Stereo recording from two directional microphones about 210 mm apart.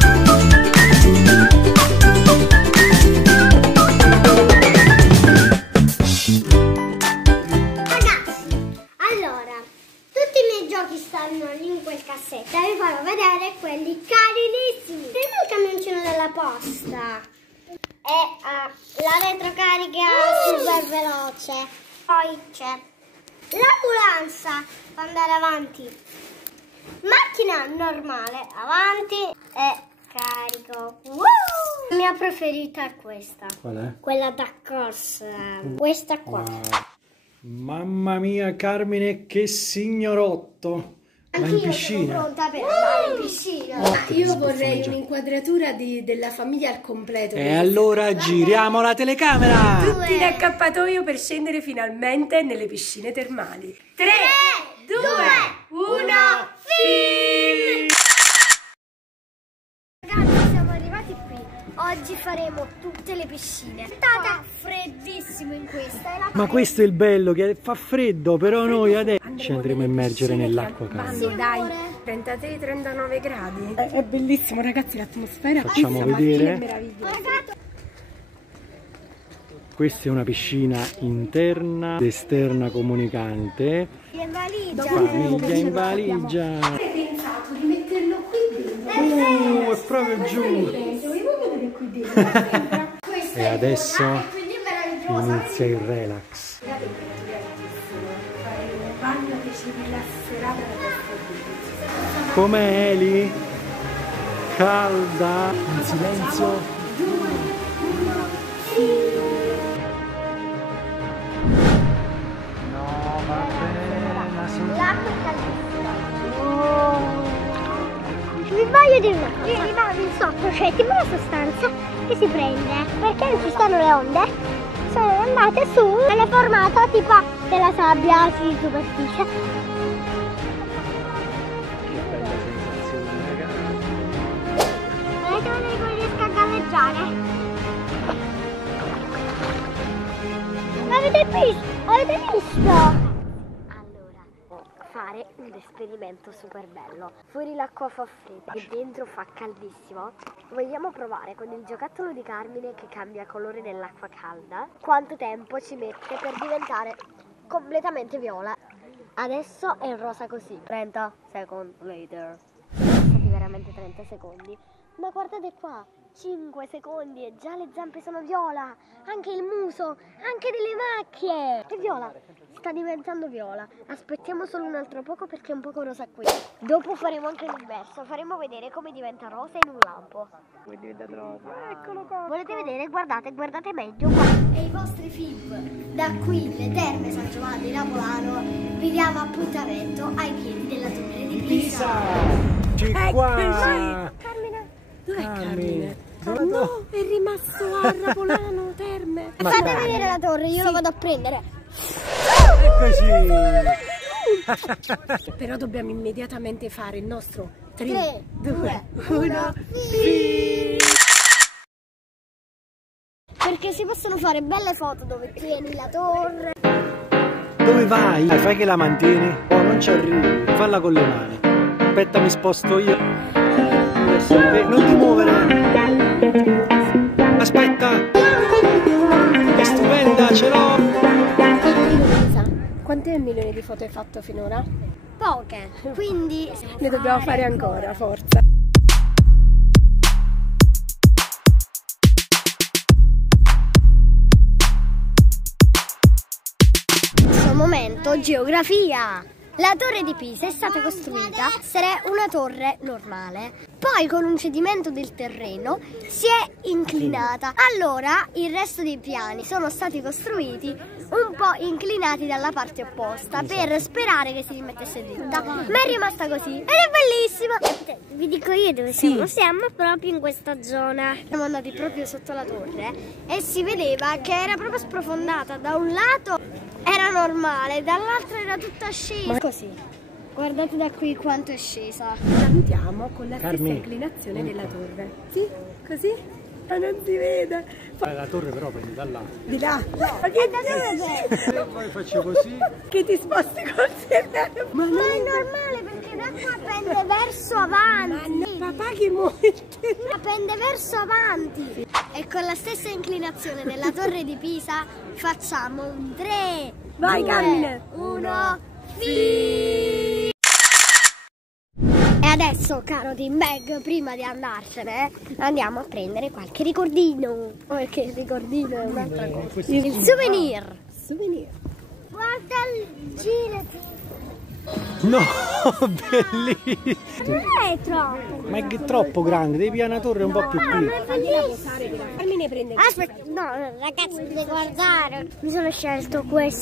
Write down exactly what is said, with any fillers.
Stanno in quel cassetto e vi farò vedere quelli carinissimi. Prima il camioncino della posta e uh, la retrocarica uh. super veloce, poi c'è l'ambulanza per andare avanti, macchina normale avanti e carico. Uh. La mia preferita è questa. Qual è? Quella da corsa, uh. questa qua. Wow. Mamma mia Carmine, che signorotto! Ma in piscina? Sono pronta per andare in piscina. Oh, io vorrei un'inquadratura della famiglia al completo. E allora giriamo la telecamera! Tutti in accappatoio per scendere finalmente nelle piscine termali. tre, due, uno, film! Ragazzi, siamo arrivati qui. Oggi faremo tutte le piscine. Fa freddissimo in questa. Ma questo è il bello, che fa freddo, però noi adesso ci andremo a immergere nell'acqua calda. Sì, dai, trentasei trentanove gradi. È, è bellissimo, ragazzi, l'atmosfera. Facciamo vedere. È meravigliosa. Questa è una piscina interna ed esterna comunicante. In valigia. Famiglia in valigia. Avete pensato di metterlo qui dentro? Oh, è proprio giù. E adesso inizia il relax. Fare un bagno che ci rilasserà dalla nostra. Com'è Eli? Calda, in silenzio. Due, uno, no, va bene. L'acqua è caldissima. Oh. Il bagno di una, il bagno sotto c'è tipo una sostanza che si prende perché non ci stanno le onde, sono andate su e è formata tipo della sabbia di superficie. Che bella sensazione, ragazzi. Vedete come riesco a galleggiare? L'avete visto? Avete visto? Fare un esperimento super bello. Fuori l'acqua fa fredda e dentro fa caldissimo. Vogliamo provare con il giocattolo di Carmine che cambia colore nell'acqua calda quanto tempo ci mette per diventare completamente viola. Adesso è rosa così. trenta secondi later. Sono stati veramente trenta secondi. Ma guardate qua, cinque secondi e già le zampe sono viola. Anche il muso, anche delle macchie. È viola, sta diventando viola. Aspettiamo solo un altro poco perché è un poco rosa qui. Dopo faremo anche l'inverso, faremo vedere come diventa rosa in un lampo. Vuoi diventare rosa? Eccolo qua. Volete vedere? Guardate, guardate meglio qua. E i vostri film da qui, le Terme San Giovanni di Napolano, vi diamo appuntamento ai piedi della torre di Pisa. Eccoci qua. Carmine, dov'è Carmine? No, è rimasto a Napolano Terme. Fate vedere la torre, io sì. lo vado a prendere. Eccoci. Però dobbiamo immediatamente fare il nostro tre, due, uno, sì! Perché si possono fare belle foto dove tieni la torre. Dove vai? Fai che la mantieni? Oh, non ci arrivi, falla con le mani. Aspetta, mi sposto io. Non ti muovere. Aspetta. È stupenda, ce l'ho. Quanti milioni di foto hai fatto finora? Poche, quindi ne dobbiamo fare ancora, forza. Questo momento geografia. La torre di Pisa è stata costruita per essere una torre normale, poi con un cedimento del terreno si è inclinata. Allora il resto dei piani sono stati costruiti un po' inclinati dalla parte opposta per sperare che si rimettesse dritta, ma è rimasta così ed è bellissima. Vi dico io dove siamo, sì. siamo proprio in questa zona. Siamo andati proprio sotto la torre e si vedeva che era proprio sprofondata. Da un lato era normale, dall'altro era tutta scesa. Ma così, guardate da qui quanto è scesa. Andiamo con la stessa inclinazione della torre. Sì, così? Ma non si vede. La torre però prendi da là. Di là? No, ma che da dove? E poi faccio così. Che ti sposti così. Ma, ma è normale perché da qua pende verso avanti. Ma papà che muore. Ma pende verso avanti. E con la stessa inclinazione della torre di Pisa facciamo un tre, vai Carmine, uno, fi. E adesso, caro Team Bag, prima di andarcene, andiamo a prendere qualche ricordino. Oh, che ricordino è un'altra cosa. Il souvenir. Souvenir. Guarda il girati. No, bellissimo. Non è troppo. Ma è troppo grande, devi pigliare una torre un no, po' più piccola. Carmine prende. Aspetta, no, ragazzi, dovete guardare. Mi sono scelto questo.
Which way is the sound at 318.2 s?
10° left (ahead or behind).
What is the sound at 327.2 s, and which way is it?
Speech, 20° left (ahead or behind).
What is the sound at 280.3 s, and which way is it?
A woman's voice, 25° left (ahead or behind).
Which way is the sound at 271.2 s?
Centre (ahead or behind).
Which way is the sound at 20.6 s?
15° left (ahead or behind).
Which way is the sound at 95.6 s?
10° left (ahead or behind).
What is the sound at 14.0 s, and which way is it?
Child singing, 5° right (ahead or behind).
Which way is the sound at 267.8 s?
50° left (ahead or behind).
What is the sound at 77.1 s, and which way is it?
A child's voice, 15° right (ahead or behind).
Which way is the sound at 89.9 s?
Centre (ahead or behind).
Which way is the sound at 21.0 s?
20° left (ahead or behind).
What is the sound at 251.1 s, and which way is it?
A child's voice, 20° right (ahead or behind).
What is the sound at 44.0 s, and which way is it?
Speech, 50° left (ahead or behind).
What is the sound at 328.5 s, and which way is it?
Speech, centre (ahead or behind).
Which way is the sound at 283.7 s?
5° left (ahead or behind).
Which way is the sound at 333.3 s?
5° right (ahead or behind).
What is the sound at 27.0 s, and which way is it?
A child's voice, 15° left (ahead or behind).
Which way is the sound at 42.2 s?
10° left (ahead or behind).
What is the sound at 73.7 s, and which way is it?
A woman's voice, 20° left (ahead or behind).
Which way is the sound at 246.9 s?
Centre (ahead or behind).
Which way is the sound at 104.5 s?
5° left (ahead or behind).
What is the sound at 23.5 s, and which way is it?
A child's voice, centre (ahead or behind).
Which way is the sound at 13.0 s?
5° right (ahead or behind).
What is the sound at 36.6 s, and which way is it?
Speech, centre (ahead or behind).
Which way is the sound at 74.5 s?
45° left (ahead or behind).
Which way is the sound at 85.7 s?
5° left (ahead or behind).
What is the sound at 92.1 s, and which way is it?
Speech, 5° left (ahead or behind).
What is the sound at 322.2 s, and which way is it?
Speech, 5° left (ahead or behind).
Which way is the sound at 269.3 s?
55° left (ahead or behind).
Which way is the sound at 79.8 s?
5° left (ahead or behind).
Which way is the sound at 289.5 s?
15° left (ahead or behind).